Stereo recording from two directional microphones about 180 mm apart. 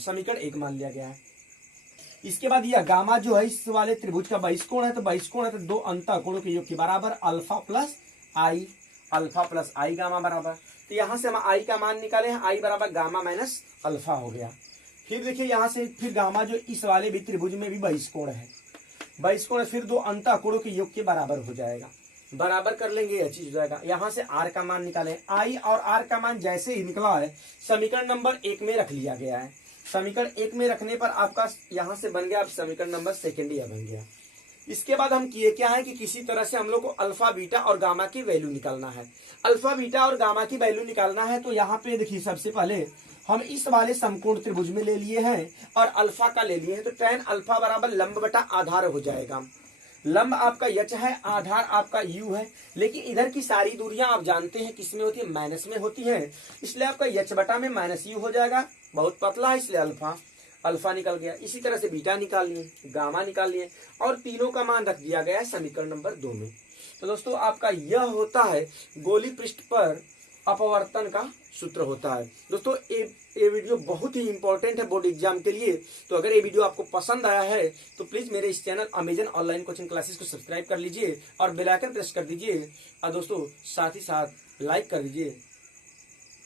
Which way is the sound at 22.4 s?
30° right (ahead or behind).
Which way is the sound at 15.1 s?
25° right (ahead or behind).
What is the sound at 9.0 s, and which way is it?
Speech, 15° right (ahead or behind).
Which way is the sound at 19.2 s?
20° right (ahead or behind).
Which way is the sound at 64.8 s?
30° right (ahead or behind).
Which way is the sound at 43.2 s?
25° right (ahead or behind).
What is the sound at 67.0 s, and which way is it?
Speech, 25° right (ahead or behind).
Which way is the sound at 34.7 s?
30° right (ahead or behind).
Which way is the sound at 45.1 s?
25° right (ahead or behind).